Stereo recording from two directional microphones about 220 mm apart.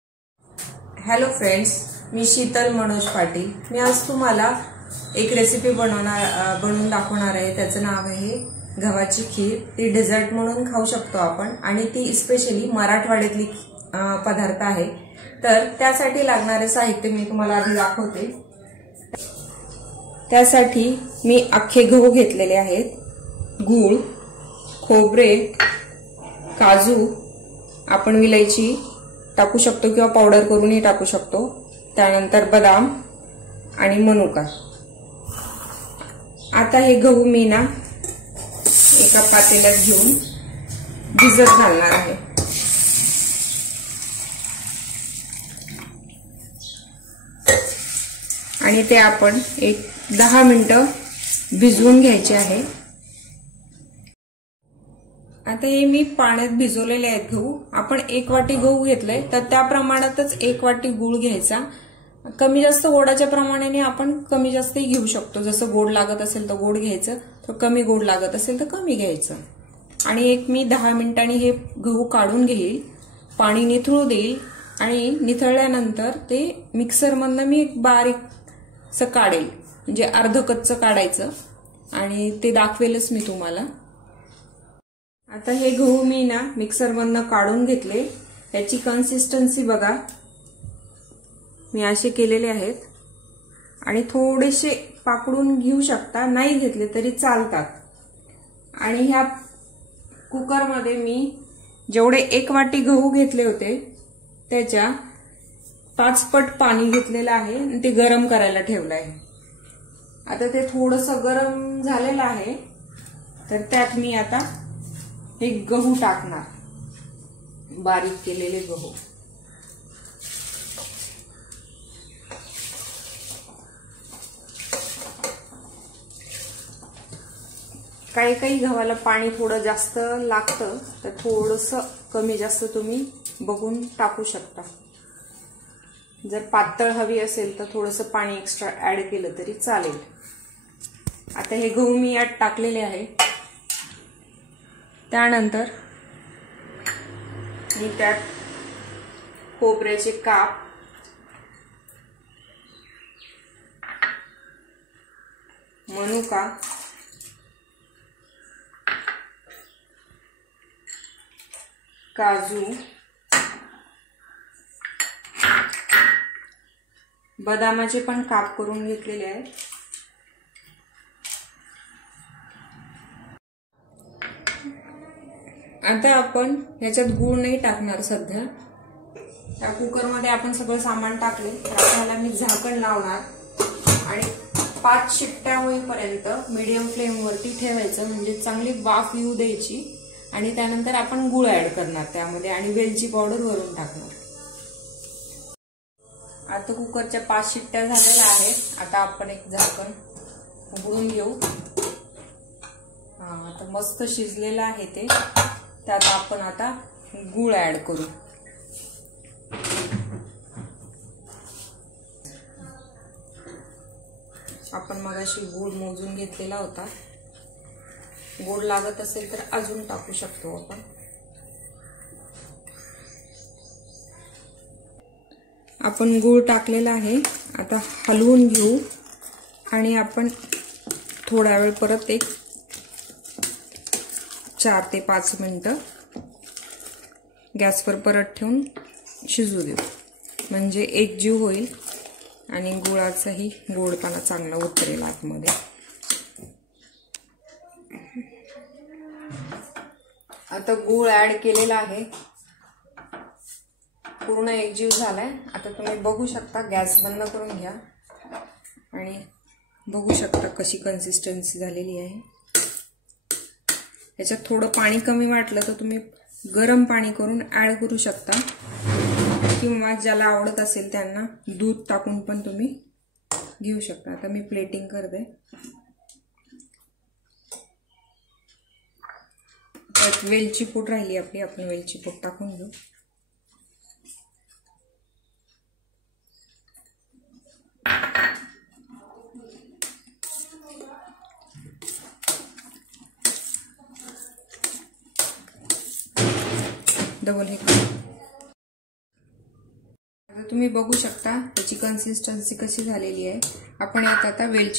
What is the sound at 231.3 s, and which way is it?
Speech, 30° left (ahead or behind).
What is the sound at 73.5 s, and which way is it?
A woman's voice, 40° left (ahead or behind).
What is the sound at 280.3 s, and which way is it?
Speech, 45° left (ahead or behind).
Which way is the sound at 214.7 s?
20° left (ahead or behind).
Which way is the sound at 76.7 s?
40° left (ahead or behind).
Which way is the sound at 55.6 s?
40° left (ahead or behind).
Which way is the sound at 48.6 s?
50° left (ahead or behind).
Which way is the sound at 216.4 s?
20° left (ahead or behind).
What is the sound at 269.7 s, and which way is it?
Speech, 45° left (ahead or behind).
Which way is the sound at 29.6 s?
40° left (ahead or behind).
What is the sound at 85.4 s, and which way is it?
A woman's voice, 20° left (ahead or behind).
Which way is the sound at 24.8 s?
45° left (ahead or behind).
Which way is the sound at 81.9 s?
40° left (ahead or behind).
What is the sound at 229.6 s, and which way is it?
Speech, 35° left (ahead or behind).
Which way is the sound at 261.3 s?
40° left (ahead or behind).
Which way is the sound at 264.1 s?
40° left (ahead or behind).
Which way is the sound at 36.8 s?
40° left (ahead or behind).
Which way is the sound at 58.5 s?
90° left.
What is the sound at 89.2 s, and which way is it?
A woman's voice, 15° left (ahead or behind).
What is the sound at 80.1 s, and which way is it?
A woman's voice, 40° left (ahead or behind).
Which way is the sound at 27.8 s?
40° left (ahead or behind).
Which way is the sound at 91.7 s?
10° left (ahead or behind).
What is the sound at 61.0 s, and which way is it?
A woman's voice, 35° left (ahead or behind).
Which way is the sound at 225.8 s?
30° left (ahead or behind).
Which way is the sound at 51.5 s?
50° left (ahead or behind).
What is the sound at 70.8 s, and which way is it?
A woman's voice, 40° left (ahead or behind).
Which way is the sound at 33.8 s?
40° left (ahead or behind).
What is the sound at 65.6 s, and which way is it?
A woman's voice, 40° left (ahead or behind).